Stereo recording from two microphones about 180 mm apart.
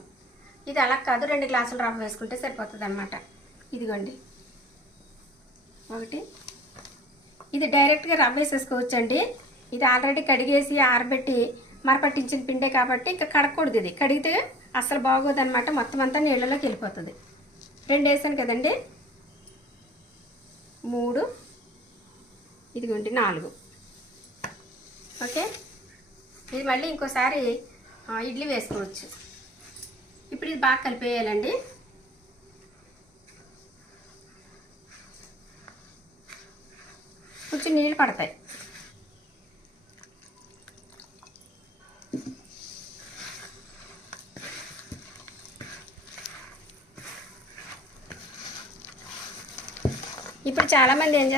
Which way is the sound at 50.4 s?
10° left (ahead or behind).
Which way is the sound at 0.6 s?
5° left (ahead or behind).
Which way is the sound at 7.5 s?
15° left (ahead or behind).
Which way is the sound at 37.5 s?
10° left (ahead or behind).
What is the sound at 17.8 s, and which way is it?
A woman's voice, 20° left (ahead or behind).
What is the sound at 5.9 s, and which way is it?
A woman's voice, 15° left (ahead or behind).